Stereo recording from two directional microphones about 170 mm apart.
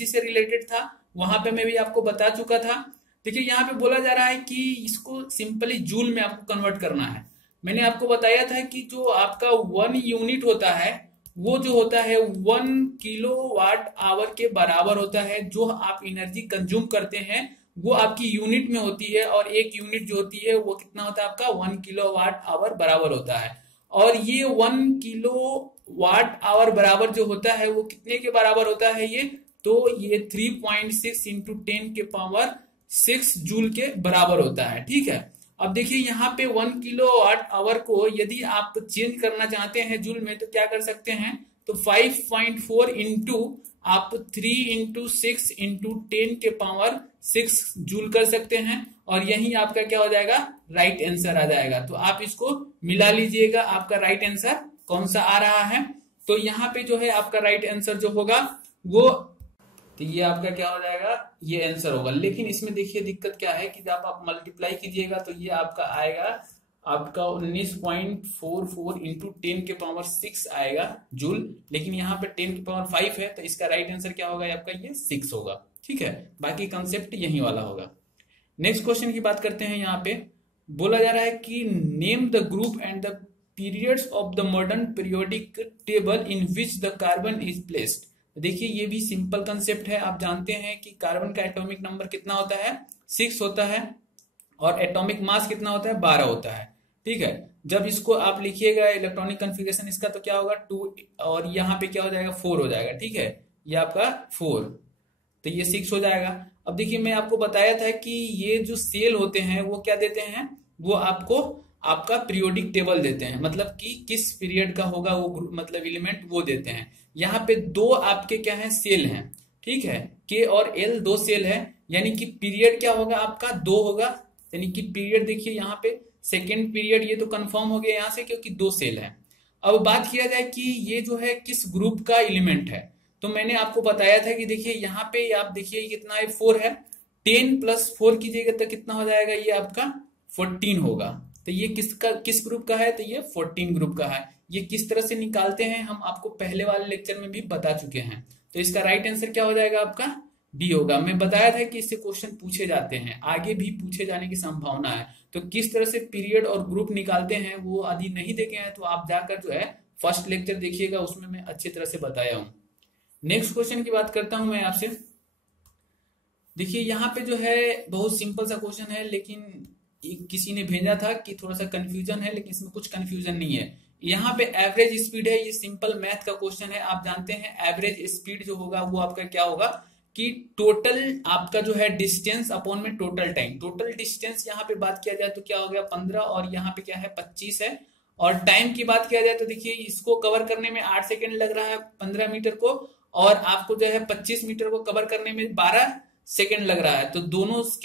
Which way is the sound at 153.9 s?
45° right (ahead or behind).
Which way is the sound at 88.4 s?
45° right (ahead or behind).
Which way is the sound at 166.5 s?
45° right (ahead or behind).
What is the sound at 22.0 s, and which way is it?
Speech, 50° right (ahead or behind).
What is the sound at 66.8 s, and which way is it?
Speech, 35° right (ahead or behind).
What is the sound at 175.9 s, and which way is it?
Speech, 45° right (ahead or behind).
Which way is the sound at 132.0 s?
45° right (ahead or behind).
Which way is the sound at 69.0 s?
45° right (ahead or behind).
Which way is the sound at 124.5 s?
45° right (ahead or behind).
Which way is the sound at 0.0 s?
55° right (ahead or behind).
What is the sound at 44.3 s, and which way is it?
Speech, 50° right (ahead or behind).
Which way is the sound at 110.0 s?
45° right (ahead or behind).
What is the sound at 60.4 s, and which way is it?
Speech, 45° right (ahead or behind).